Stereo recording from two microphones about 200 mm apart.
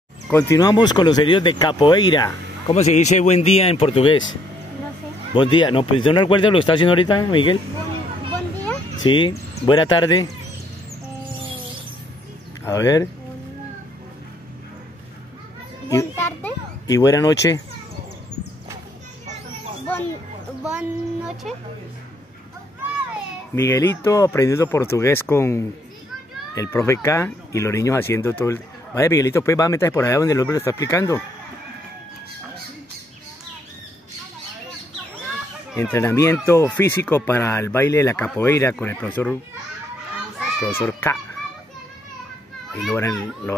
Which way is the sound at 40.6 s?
10° left (ahead or behind).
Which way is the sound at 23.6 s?
15° left (ahead or behind).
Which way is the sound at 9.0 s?
20° left (ahead or behind).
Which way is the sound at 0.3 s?
15° left (ahead or behind).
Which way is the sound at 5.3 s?
25° left (ahead or behind).